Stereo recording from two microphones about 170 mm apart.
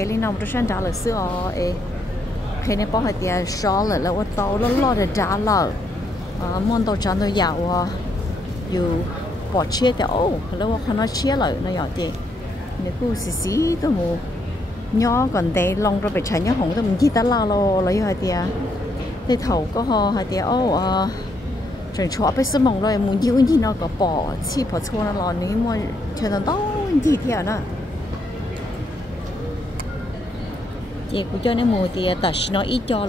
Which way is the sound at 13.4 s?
20° left (ahead or behind).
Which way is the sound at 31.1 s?
30° left (ahead or behind).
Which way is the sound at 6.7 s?
25° left (ahead or behind).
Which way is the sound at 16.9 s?
20° left (ahead or behind).